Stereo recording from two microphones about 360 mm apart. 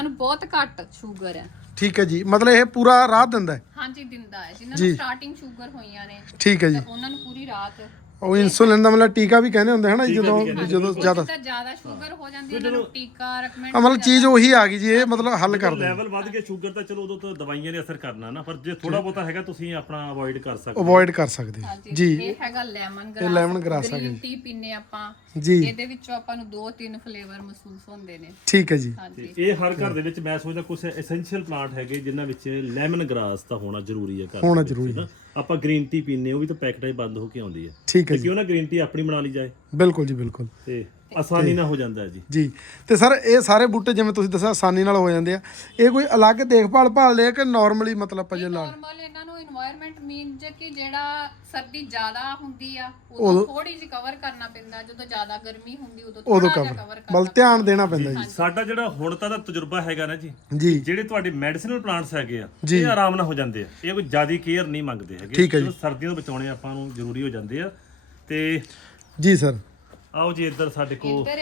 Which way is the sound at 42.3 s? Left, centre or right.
Centre.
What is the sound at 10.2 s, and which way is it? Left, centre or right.
A man's voice, right.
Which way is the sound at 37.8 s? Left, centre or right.
Centre.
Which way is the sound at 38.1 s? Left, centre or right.
Right.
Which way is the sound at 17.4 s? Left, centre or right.
Centre.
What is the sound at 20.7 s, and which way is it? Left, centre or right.
A man's voice, centre.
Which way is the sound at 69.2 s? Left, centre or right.
Centre.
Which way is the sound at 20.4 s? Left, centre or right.
Right.